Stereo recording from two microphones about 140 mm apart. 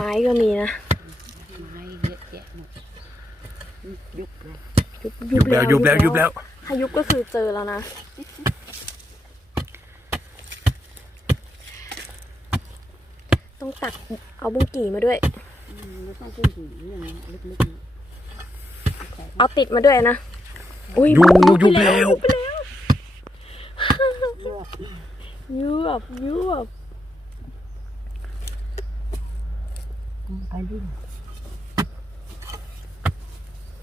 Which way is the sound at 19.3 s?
35° left (ahead or behind).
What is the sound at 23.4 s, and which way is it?
Gasp, 45° left (ahead or behind).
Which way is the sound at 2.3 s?
90° right.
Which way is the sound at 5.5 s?
15° right (ahead or behind).